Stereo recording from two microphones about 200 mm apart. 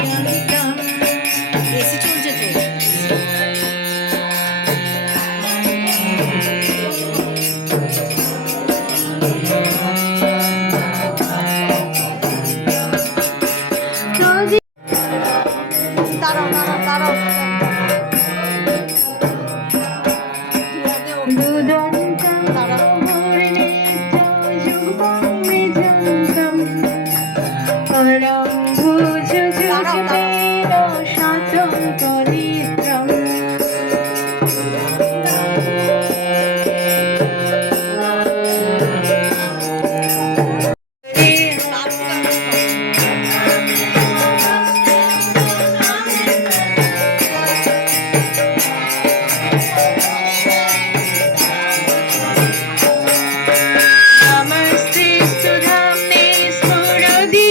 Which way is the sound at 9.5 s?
30° left (ahead or behind).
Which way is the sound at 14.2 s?
15° left (ahead or behind).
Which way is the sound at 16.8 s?
10° right (ahead or behind).